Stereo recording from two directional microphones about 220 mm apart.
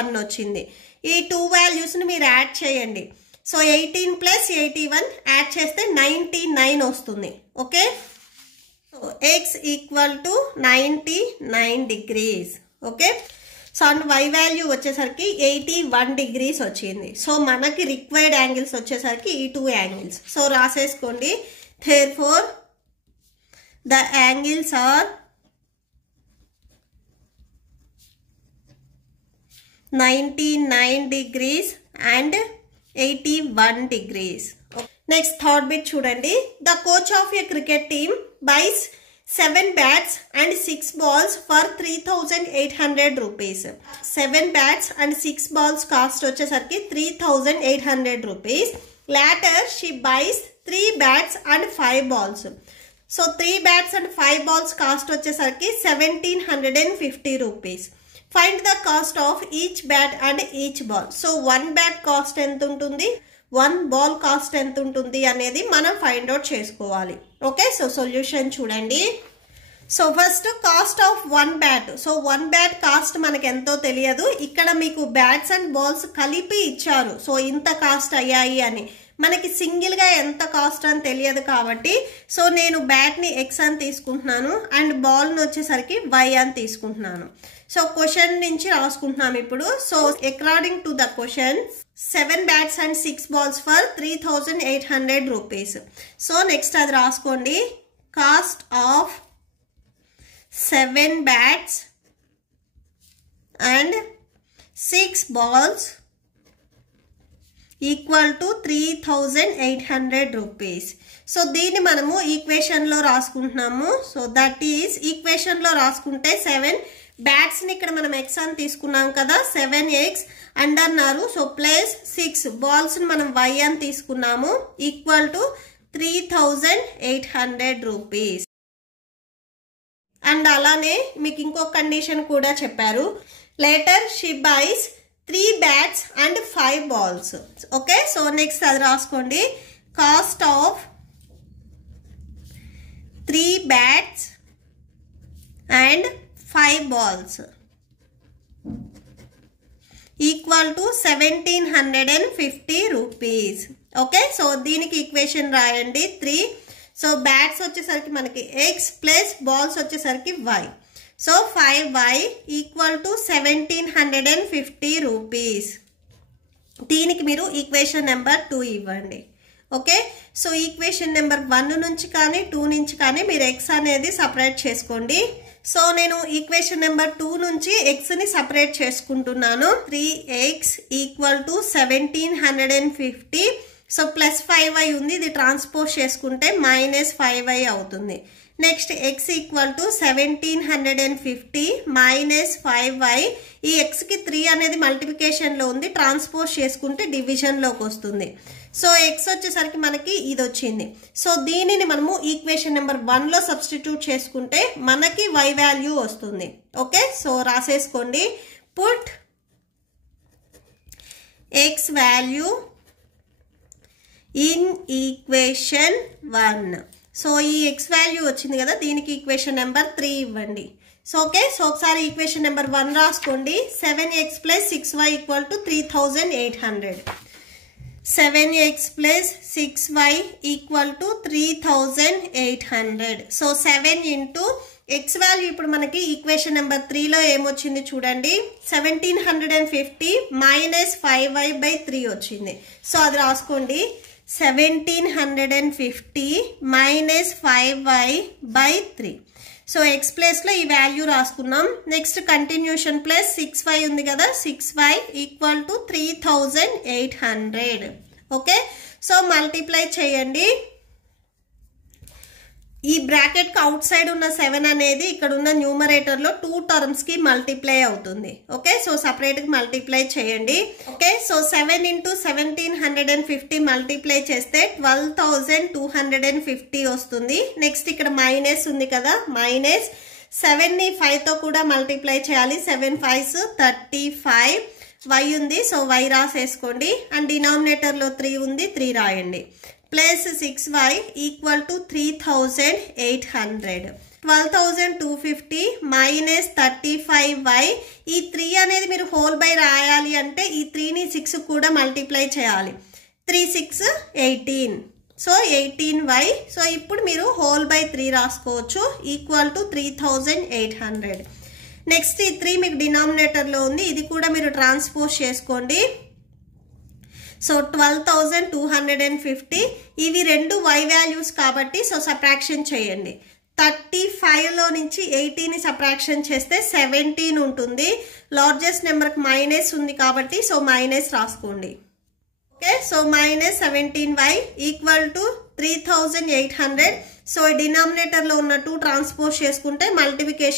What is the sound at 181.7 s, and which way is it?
A woman's voice, 45° left (ahead or behind).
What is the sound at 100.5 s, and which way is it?
A woman's voice, 50° left (ahead or behind).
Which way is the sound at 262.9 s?
35° left (ahead or behind).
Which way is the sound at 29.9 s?
45° left (ahead or behind).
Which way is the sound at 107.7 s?
50° left (ahead or behind).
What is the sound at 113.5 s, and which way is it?
A woman's voice, 50° left (ahead or behind).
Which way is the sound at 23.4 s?
45° left (ahead or behind).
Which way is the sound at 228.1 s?
50° left (ahead or behind).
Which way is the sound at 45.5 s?
35° left (ahead or behind).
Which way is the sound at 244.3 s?
50° left (ahead or behind).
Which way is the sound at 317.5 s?
45° left (ahead or behind).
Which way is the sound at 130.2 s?
35° left (ahead or behind).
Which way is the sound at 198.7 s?
40° left (ahead or behind).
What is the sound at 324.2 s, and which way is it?
A woman's voice, 45° left (ahead or behind).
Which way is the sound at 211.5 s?
45° left (ahead or behind).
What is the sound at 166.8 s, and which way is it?
A woman's voice, 40° left (ahead or behind).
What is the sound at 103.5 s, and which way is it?
A woman's voice, 50° left (ahead or behind).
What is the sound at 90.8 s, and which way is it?
A woman's voice, 40° left (ahead or behind).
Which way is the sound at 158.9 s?
40° left (ahead or behind).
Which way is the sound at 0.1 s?
35° left (ahead or behind).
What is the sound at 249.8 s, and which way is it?
A woman's voice, 50° left (ahead or behind).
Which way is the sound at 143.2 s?
50° left (ahead or behind).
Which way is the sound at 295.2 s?
40° left (ahead or behind).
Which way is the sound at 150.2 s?
50° left (ahead or behind).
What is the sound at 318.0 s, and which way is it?
A woman's voice, 45° left (ahead or behind).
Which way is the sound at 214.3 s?
40° left (ahead or behind).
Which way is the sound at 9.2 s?
40° left (ahead or behind).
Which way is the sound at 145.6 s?
50° left (ahead or behind).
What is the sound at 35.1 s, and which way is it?
A woman's voice, 30° left (ahead or behind).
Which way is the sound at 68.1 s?
30° left (ahead or behind).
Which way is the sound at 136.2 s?
30° left (ahead or behind).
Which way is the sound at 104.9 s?
50° left (ahead or behind).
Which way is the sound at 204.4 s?
30° left (ahead or behind).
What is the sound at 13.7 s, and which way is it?
A woman's voice, 30° left (ahead or behind).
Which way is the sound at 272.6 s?
40° left (ahead or behind).